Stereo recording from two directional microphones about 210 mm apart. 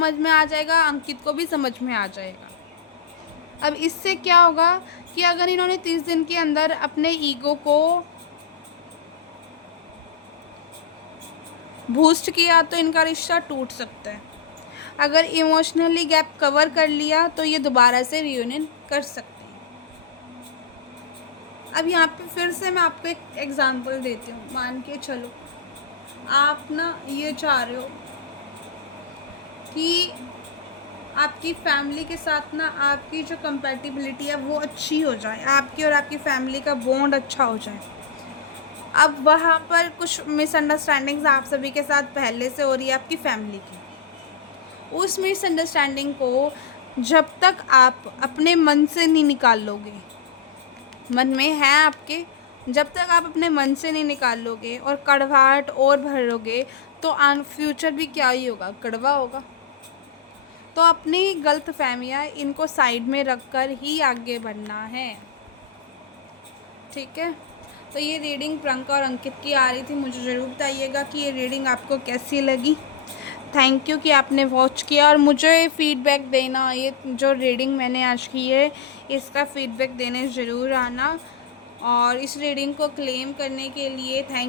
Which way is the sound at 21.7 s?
50° left (ahead or behind).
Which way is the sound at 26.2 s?
50° left (ahead or behind).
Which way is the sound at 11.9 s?
55° left (ahead or behind).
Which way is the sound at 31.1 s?
45° left (ahead or behind).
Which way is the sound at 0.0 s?
50° left (ahead or behind).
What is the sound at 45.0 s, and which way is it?
A woman's voice, 45° left (ahead or behind).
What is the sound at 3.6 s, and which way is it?
A woman's voice, 55° left (ahead or behind).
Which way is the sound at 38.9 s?
45° left (ahead or behind).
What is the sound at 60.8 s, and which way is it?
A woman's voice, 50° left (ahead or behind).